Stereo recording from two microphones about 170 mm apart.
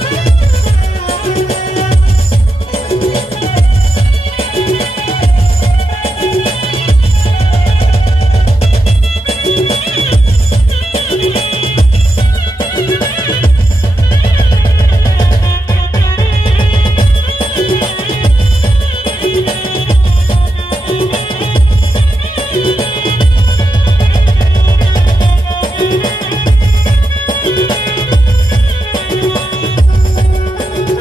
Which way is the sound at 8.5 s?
35° left (ahead or behind).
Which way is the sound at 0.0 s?
35° left (ahead or behind).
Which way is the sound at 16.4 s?
30° left (ahead or behind).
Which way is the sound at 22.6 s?
30° left (ahead or behind).